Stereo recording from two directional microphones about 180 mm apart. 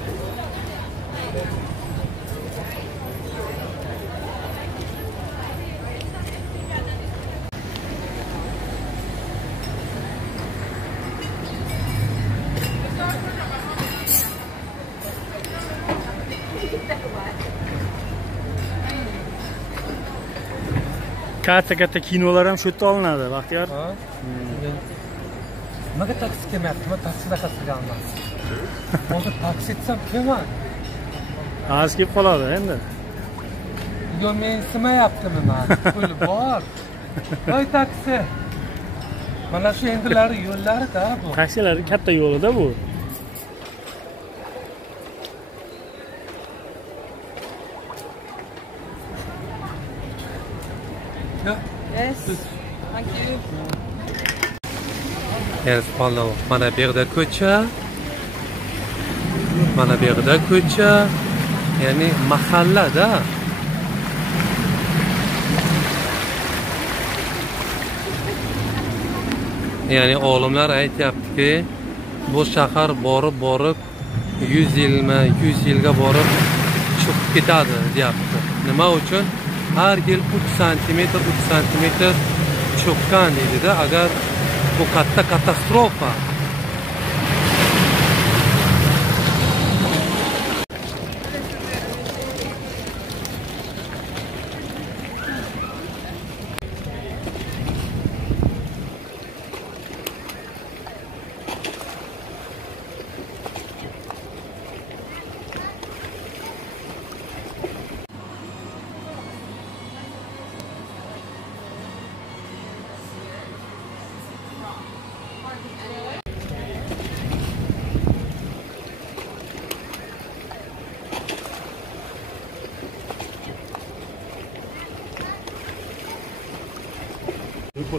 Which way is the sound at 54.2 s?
40° left (ahead or behind).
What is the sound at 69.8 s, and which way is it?
Speech, 5° right (ahead or behind).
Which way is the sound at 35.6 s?
15° right (ahead or behind).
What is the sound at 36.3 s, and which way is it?
Speech, 15° left (ahead or behind).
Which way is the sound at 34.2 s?
25° left (ahead or behind).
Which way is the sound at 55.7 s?
5° right (ahead or behind).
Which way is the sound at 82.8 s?
10° right (ahead or behind).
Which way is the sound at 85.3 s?
5° right (ahead or behind).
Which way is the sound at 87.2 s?
Centre (ahead or behind).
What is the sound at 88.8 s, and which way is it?
Boat, 10° right (ahead or behind).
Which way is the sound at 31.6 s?
20° right (ahead or behind).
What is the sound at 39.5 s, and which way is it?
Speech, 10° left (ahead or behind).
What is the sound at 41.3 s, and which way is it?
Speech, 20° right (ahead or behind).